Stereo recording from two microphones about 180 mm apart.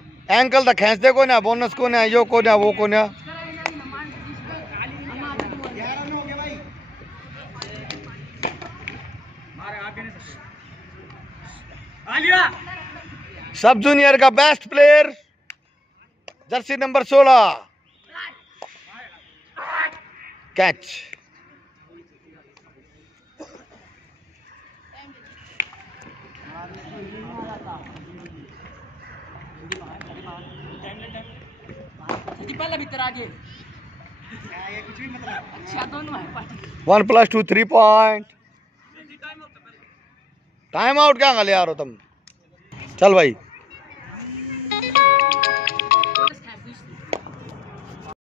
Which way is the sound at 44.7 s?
55° left (ahead or behind).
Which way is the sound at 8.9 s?
70° right (ahead or behind).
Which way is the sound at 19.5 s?
10° right (ahead or behind).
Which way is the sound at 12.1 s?
Centre (ahead or behind).